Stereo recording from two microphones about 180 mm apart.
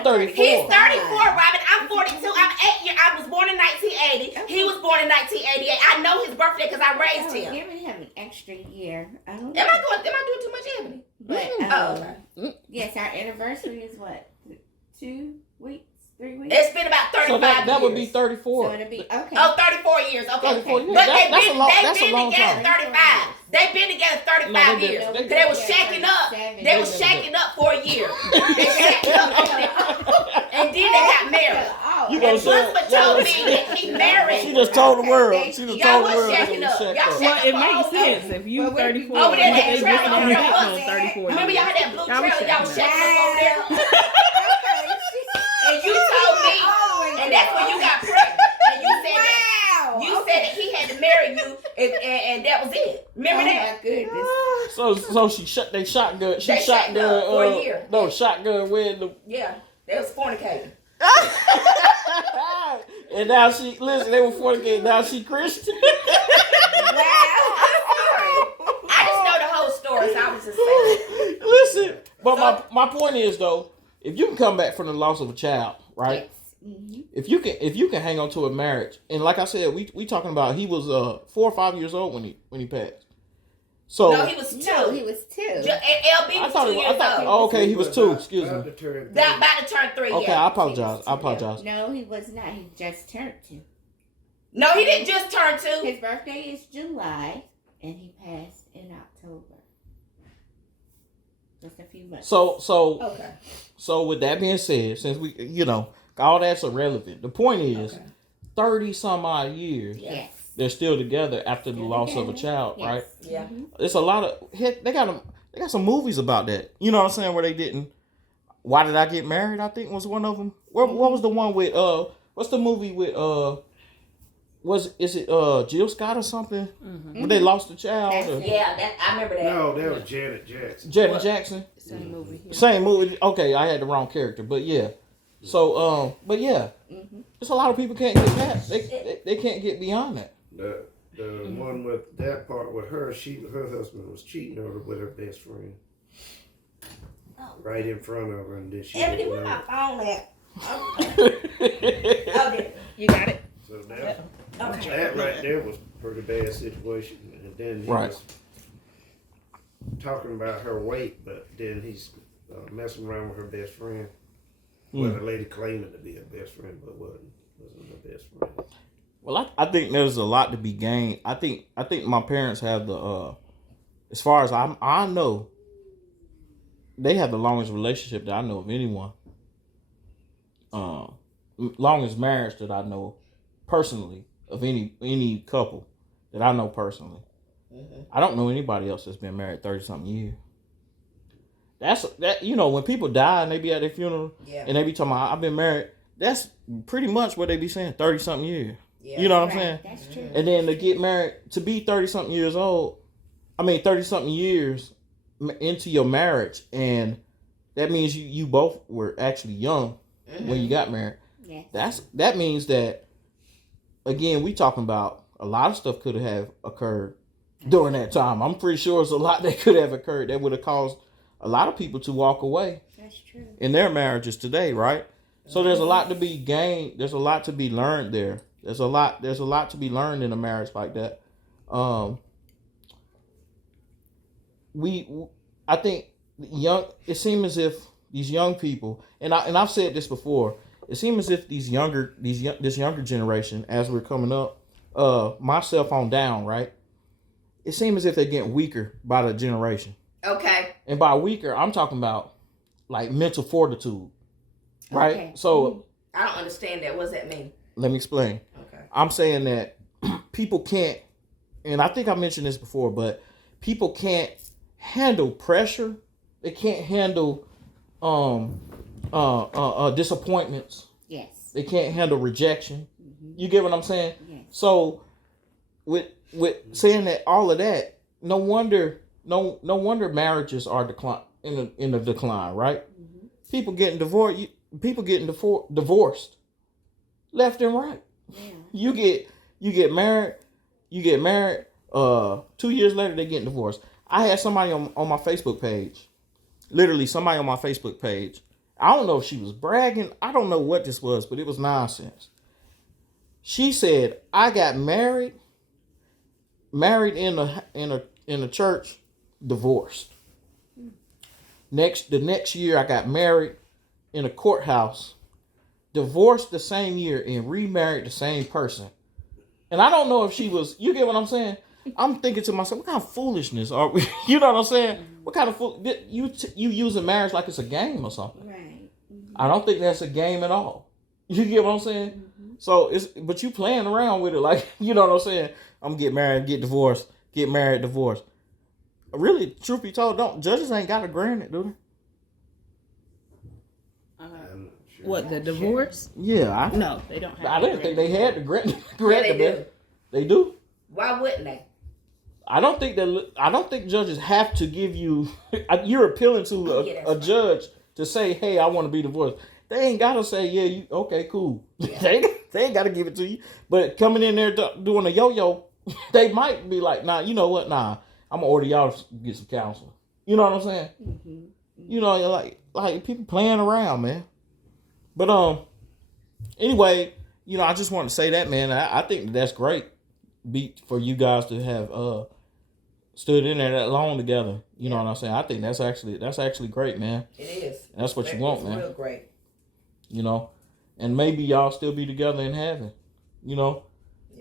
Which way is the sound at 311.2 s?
25° right (ahead or behind).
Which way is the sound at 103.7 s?
30° right (ahead or behind).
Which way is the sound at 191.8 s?
25° right (ahead or behind).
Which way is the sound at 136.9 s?
50° right (ahead or behind).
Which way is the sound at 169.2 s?
20° right (ahead or behind).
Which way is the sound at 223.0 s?
50° right (ahead or behind).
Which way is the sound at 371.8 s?
20° right (ahead or behind).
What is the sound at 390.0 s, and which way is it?
Speech, 30° right (ahead or behind).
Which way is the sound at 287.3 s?
25° right (ahead or behind).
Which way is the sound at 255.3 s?
30° right (ahead or behind).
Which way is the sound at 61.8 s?
20° right (ahead or behind).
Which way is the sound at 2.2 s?
40° right (ahead or behind).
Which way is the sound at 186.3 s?
25° right (ahead or behind).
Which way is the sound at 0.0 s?
40° right (ahead or behind).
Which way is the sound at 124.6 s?
30° right (ahead or behind).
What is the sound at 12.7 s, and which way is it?
Speech, 50° right (ahead or behind).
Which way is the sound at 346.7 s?
25° left (ahead or behind).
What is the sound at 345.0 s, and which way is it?
Speech, 25° left (ahead or behind).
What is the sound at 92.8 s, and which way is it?
A woman's voice, 50° right (ahead or behind).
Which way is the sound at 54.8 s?
25° right (ahead or behind).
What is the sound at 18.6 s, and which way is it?
Speech, 50° right (ahead or behind).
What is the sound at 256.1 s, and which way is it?
A woman's voice, 40° right (ahead or behind).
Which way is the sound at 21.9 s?
40° right (ahead or behind).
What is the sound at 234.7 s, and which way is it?
Speech, 25° right (ahead or behind).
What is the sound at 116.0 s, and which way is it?
Speech, 20° right (ahead or behind).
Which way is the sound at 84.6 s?
50° right (ahead or behind).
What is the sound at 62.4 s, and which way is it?
Speech, 30° right (ahead or behind).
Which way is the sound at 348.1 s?
30° right (ahead or behind).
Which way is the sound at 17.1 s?
35° right (ahead or behind).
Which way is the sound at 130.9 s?
30° right (ahead or behind).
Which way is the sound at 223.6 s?
15° right (ahead or behind).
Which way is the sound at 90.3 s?
25° right (ahead or behind).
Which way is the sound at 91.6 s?
50° right (ahead or behind).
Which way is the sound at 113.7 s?
25° right (ahead or behind).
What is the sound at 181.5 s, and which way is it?
Speech, 30° right (ahead or behind).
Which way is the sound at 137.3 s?
25° right (ahead or behind).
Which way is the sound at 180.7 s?
30° right (ahead or behind).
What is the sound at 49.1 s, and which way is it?
Babbling, 50° right (ahead or behind).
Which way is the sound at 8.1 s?
50° right (ahead or behind).